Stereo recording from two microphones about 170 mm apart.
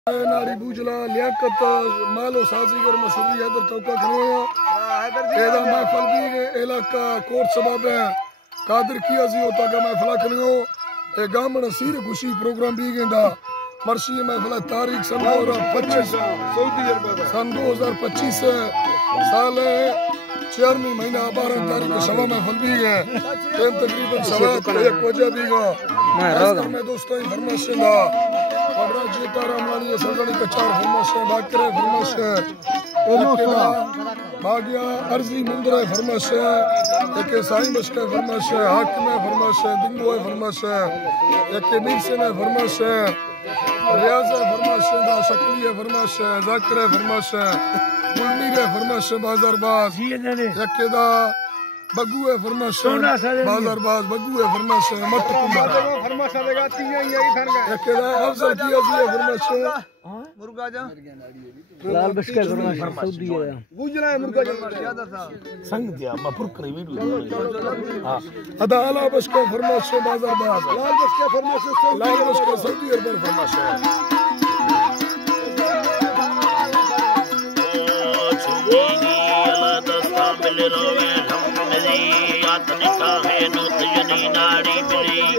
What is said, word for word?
नाड़ी बूझला लियाकत मालो साजीगर मशहूरी हैदर टोका खनोया एदा महफल भी इलाका कोट सबब है कादर किया जी होता का महफल खनो ए गामन सीर खुशी प्रोग्राम भी गेंदा मर्शी महफल तारीख सन दो हजार पच्चीस सन दो हजार पच्चीस साल चारवीं महीना बारह तारीख सवा महफल भी है टाइम तकरीबन सवा एक बजे भी गा मैं दोस्तों फरमाइश दा वरना जेता रामलानी सजनी का चार फरमाइश बात करे फरमाइश ओमकेला बागिया अर्जी मुंदरा फरमाइश एक साईं बशका फरमाइश हाकिम फरमाइश दिंगो फरमाइश एक मीर से ने फरमाइश रियाज फरमाइश दा शक्ली फरमाइश जाकिर फरमाइश गुलमीर फरमाइश बाजारबाज यकेदा बग्गू है फरमाइश बाजारबाज बग्गू है फरमाइश मत कुंडा फरमाइश देगा तीन ही थन गए यकेदा अफजल किया जी फरमाइश मुर्गा जा लाल बशका फरमाइश सऊदी है गुजरा मुर्गा जा ज्यादा था संग दिया मफुर करे वीडियो हां अदा आला बशका फरमाइश बाजारबाज लाल बशका फरमाइश सऊदी लाल बशका सऊदी अरब फरमाइश रोवे हम मिली आत निकाहे नो तजनी नाड़ी मिली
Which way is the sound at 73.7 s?
30° left (ahead or behind).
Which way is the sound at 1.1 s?
25° left (ahead or behind).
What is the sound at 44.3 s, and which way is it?
Speech, 60° left (ahead or behind).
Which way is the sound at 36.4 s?
30° left (ahead or behind).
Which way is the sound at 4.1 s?
25° left (ahead or behind).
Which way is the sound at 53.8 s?
20° right (ahead or behind).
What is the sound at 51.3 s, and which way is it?
Music, 50° left (ahead or behind).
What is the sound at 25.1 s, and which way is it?
Speech, 20° left (ahead or behind).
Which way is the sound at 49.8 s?
5° right (ahead or behind).